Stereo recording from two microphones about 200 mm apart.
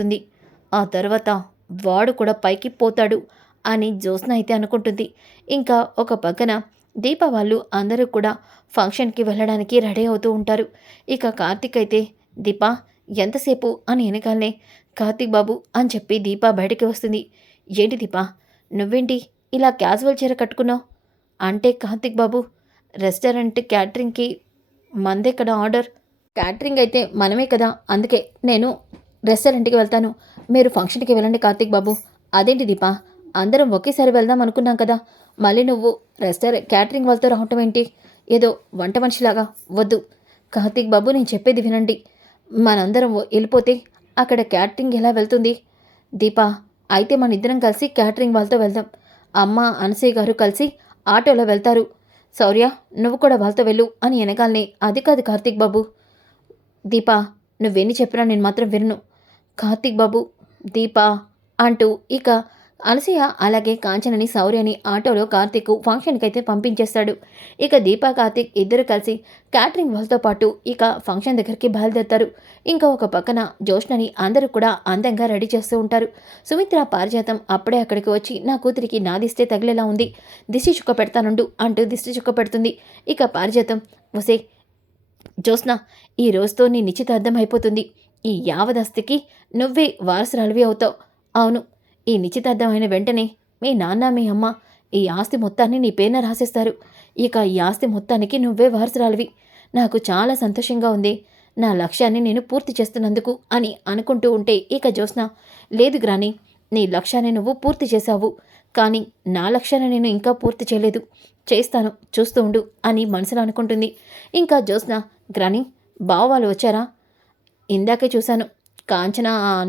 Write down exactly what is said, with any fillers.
ఉంటుంది. ఆ తర్వాత వాడు కూడా పైకి పోతాడు అని జ్యోత్స్న అయితే అనుకుంటుంది. ఇంకా ఒక పక్కన దీప వాళ్ళు అందరూ కూడా ఫంక్షన్కి వెళ్ళడానికి రెడీ అవుతూ ఉంటారు. ఇక కార్తిక్ అయితే దీప ఎంతసేపు అని వెనకాలనే కార్తిక్ బాబు అని చెప్పి దీప బయటికి వస్తుంది. ఏంటి దీప నువ్వేంటి ఇలా క్యాజువల్ చీర కట్టుకున్నావు అంటే కార్తిక్ బాబు రెస్టారెంట్ క్యాటరింగ్కి మందే కదా ఆర్డర్, క్యాటరింగ్ అయితే మనమే కదా, అందుకే నేను రెస్టారెంట్కి వెళ్తాను, మీరు ఫంక్షన్కి వెళ్ళండి కార్తిక్ బాబు. అదేంటి దీప అందరం ఒకేసారి వెళ్దాం అనుకున్నాం కదా, మళ్ళీ నువ్వు రెస్టారెంట్ క్యాటరింగ్ వాళ్ళతో రావటం ఏంటి, ఏదో వంట మనిషిలాగా. వద్దు కార్తిక్ బాబు నేను చెప్పేది వినండి, మనందరం వెళ్ళిపోతే అక్కడ క్యాటరింగ్ ఎలా వెళ్తుంది దీప, అయితే మన ఇద్దరం కలిసి క్యాటరింగ్ వాళ్ళతో వెళ్దాం. అమ్మ అనసూయ గారు కలిసి ఆటోలో వెళ్తారు, శౌర్య నువ్వు కూడా వాళ్ళతో వెళ్ళు అని వెనకాలనే అది కాదు కార్తిక్ బాబు. దీప నువ్వెన్ని చెప్పినా నేను మాత్రం వినను కార్తిక్ బాబు. దీప అంటూ ఇక అనసూయ అలాగే కాంచనని శౌర్యని ఆటోలో కార్తిక్ ఫంక్షన్కి అయితే పంపించేస్తాడు. ఇక దీప కార్తిక్ ఇద్దరు కలిసి క్యాటరింగ్ వాళ్ళతో పాటు ఇక ఫంక్షన్ దగ్గరికి బయలుదేరుతారు. ఇంకా ఒక పక్కన జ్యోత్స్నని అందరూ కూడా అందంగా రెడీ చేస్తూ ఉంటారు. సుమిత్ర పారిజాతం అప్పుడే అక్కడికి వచ్చి నా కూతురికి నాదిస్తే తగిలేలా ఉంది, దిష్టి చుక్క పెడతానుండు అంటూ దిష్టి చుక్క పెడుతుంది. ఇక పారిజాతం వసే జ్యోత్స్న ఈ రోజుతో నీ నిశ్చితార్థం అయిపోతుంది, ఈ యావదస్తికి నువ్వే వారసురాలివి అవుతావు. అవును ఈ నిశ్చితార్థం అయిన వెంటనే మీ నాన్న మీ అమ్మ ఈ ఆస్తి మొత్తాన్ని నీ పేరున రాసేస్తారు, ఇక ఈ ఆస్తి మొత్తానికి నువ్వే వారసురాలివి. నాకు చాలా సంతోషంగా ఉంది, నా లక్ష్యాన్ని నేను పూర్తి చేస్తున్నందుకు అని అనుకుంటూ ఉంటే ఇక జ్యోత్స్న లేదు గ్రాని నీ లక్ష్యాన్ని నువ్వు పూర్తి చేశావు, కానీ నా లక్ష్యాన్ని నేను ఇంకా పూర్తి చేయలేదు, చేస్తాను చూస్తూ ఉండు అని మనసులో అనుకుంటుంది. ఇంకా జ్యోత్స్న గ్రాని బావ వాళ్ళు వచ్చారా, ఇందాకే చూశాను కాంచన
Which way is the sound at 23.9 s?
Centre (ahead or behind).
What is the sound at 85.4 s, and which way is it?
A woman's voice, centre (ahead or behind).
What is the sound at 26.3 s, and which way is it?
A woman's voice, 15° left (ahead or behind).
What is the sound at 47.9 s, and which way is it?
A woman's voice, 15° left (ahead or behind).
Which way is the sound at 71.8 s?
15° left (ahead or behind).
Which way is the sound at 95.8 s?
10° left (ahead or behind).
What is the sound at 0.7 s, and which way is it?
A woman's voice, 5° left (ahead or behind).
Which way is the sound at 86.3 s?
10° left (ahead or behind).